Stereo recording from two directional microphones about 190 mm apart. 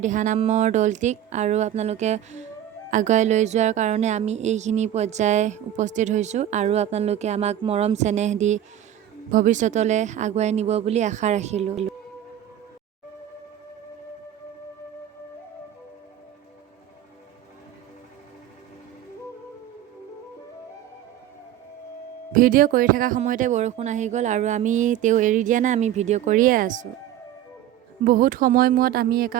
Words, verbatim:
দিহানামৰ দলটিক আৰু আপোনালোকে আগুৱাই লৈ যোৱাৰ কাৰণে আমি এইখিনি পৰ্যায় উপস্থিত হৈছোঁ আৰু আপোনালোকে আমাক মৰম চেনেহ দি ভৱিষ্যতলৈ আগুৱাই নিব বুলি আশা ৰাখিলোঁ। ভিডিঅ' কৰি থকা সময়তে বৰষুণ আহি গ'ল আৰু আমি তেওঁ এৰি দিয়া নাই, আমি ভিডিঅ' কৰিয়ে আছোঁ। বহুত সময় মূৰত আমি একা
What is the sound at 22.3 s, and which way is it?
Speech, 50° right (ahead or behind).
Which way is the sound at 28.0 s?
50° right (ahead or behind).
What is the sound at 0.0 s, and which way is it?
Speech, 40° right (ahead or behind).